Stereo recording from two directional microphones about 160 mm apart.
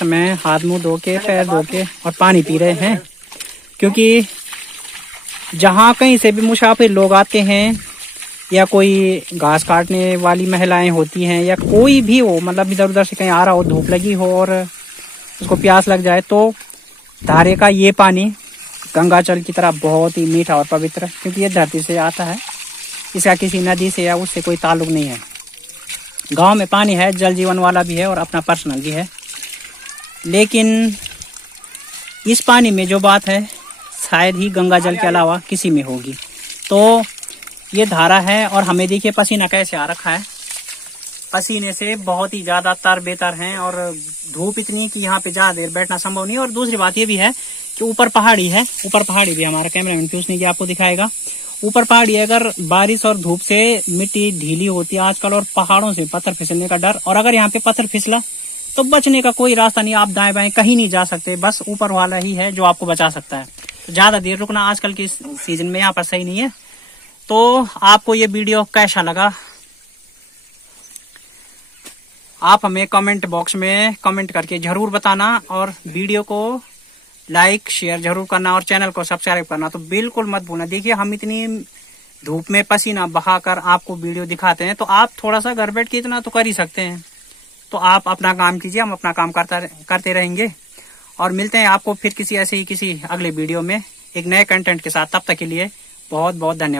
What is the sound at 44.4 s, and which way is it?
Speech, 20° left (ahead or behind).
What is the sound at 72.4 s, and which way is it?
Speech, 25° left (ahead or behind).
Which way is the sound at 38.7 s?
5° left (ahead or behind).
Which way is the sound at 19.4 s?
10° right (ahead or behind).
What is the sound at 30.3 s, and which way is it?
Speech, centre (ahead or behind).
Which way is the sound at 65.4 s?
20° left (ahead or behind).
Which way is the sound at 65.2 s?
Centre (ahead or behind).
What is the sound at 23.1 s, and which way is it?
Speech, centre (ahead or behind).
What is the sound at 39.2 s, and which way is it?
Speech, 35° left (ahead or behind).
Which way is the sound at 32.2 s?
5° right (ahead or behind).